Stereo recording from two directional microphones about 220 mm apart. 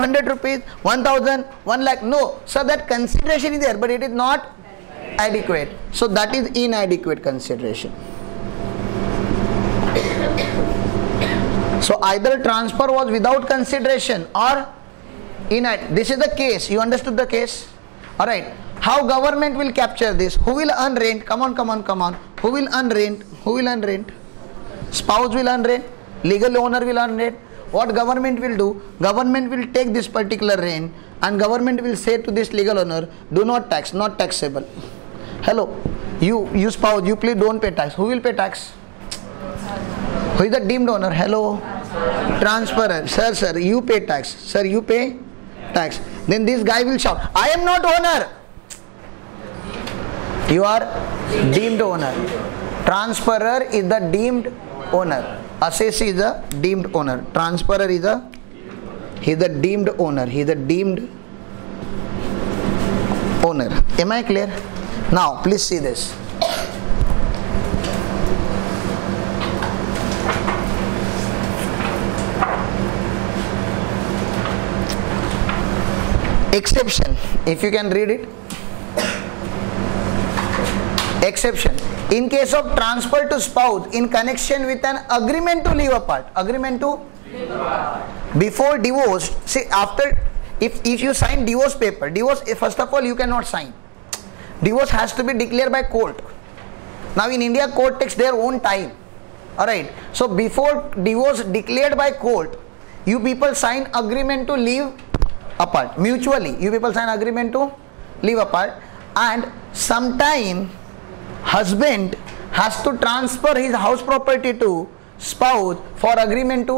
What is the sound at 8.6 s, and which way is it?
Vehicle, 25° right (ahead or behind).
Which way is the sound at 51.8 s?
20° right (ahead or behind).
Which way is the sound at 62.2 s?
25° right (ahead or behind).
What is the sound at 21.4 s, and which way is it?
A woman's voice, 25° right (ahead or behind).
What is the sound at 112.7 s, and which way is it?
Speech, 25° right (ahead or behind).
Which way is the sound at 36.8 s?
25° right (ahead or behind).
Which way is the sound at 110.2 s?
10° right (ahead or behind).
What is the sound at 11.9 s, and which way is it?
A man's voice, 20° right (ahead or behind).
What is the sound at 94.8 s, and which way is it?
A woman's voice, 20° right (ahead or behind).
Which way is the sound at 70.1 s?
20° right (ahead or behind).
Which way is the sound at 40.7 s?
25° right (ahead or behind).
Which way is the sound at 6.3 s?
10° right (ahead or behind).